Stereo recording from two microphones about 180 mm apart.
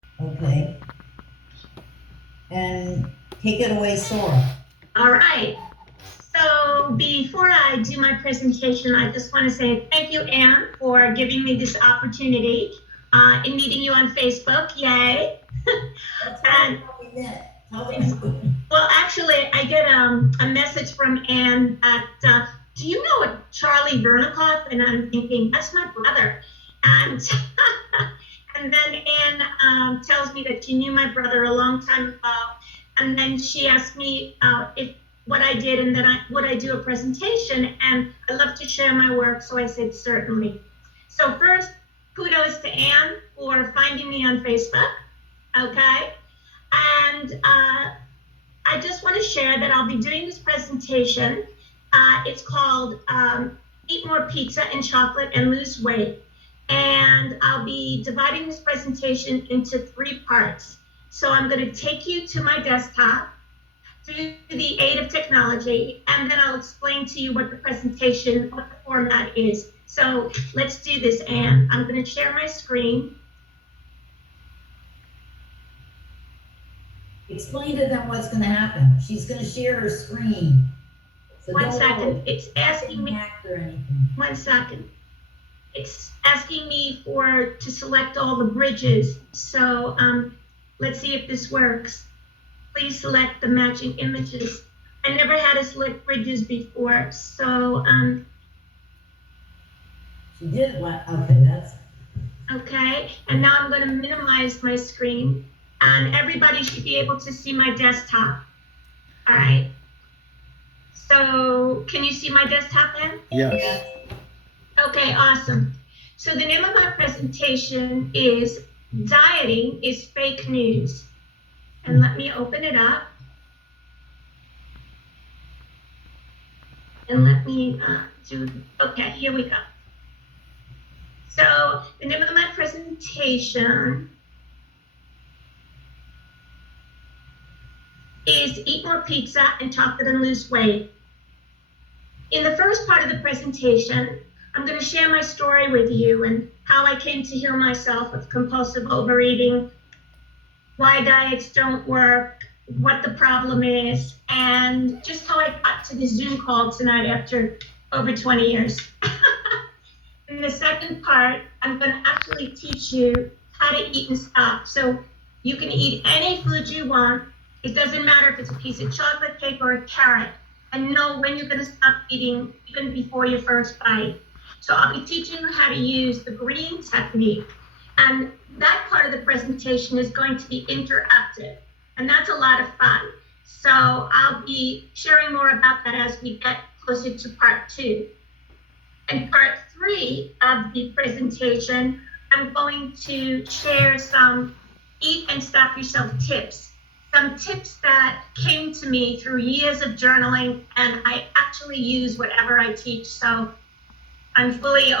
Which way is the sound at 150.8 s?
35° left (ahead or behind).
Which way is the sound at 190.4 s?
25° left (ahead or behind).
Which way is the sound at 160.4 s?
30° left (ahead or behind).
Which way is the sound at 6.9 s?
40° left (ahead or behind).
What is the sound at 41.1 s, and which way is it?
A woman's voice, 35° left (ahead or behind).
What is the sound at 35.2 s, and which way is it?
A woman's voice, 35° left (ahead or behind).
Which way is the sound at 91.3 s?
30° left (ahead or behind).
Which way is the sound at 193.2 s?
30° left (ahead or behind).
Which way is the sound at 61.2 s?
30° left (ahead or behind).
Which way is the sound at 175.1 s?
30° left (ahead or behind).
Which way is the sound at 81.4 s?
35° left (ahead or behind).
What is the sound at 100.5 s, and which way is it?
A woman's voice, 30° left (ahead or behind).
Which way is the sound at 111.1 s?
40° left (ahead or behind).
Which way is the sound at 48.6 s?
35° left (ahead or behind).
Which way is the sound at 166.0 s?
30° left (ahead or behind).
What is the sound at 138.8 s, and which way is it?
Speech, 35° left (ahead or behind).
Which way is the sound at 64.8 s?
35° left (ahead or behind).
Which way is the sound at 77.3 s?
35° left (ahead or behind).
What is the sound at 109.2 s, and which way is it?
A woman's voice, 40° left (ahead or behind).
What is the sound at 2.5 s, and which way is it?
A woman's voice, 35° left (ahead or behind).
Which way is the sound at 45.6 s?
35° left (ahead or behind).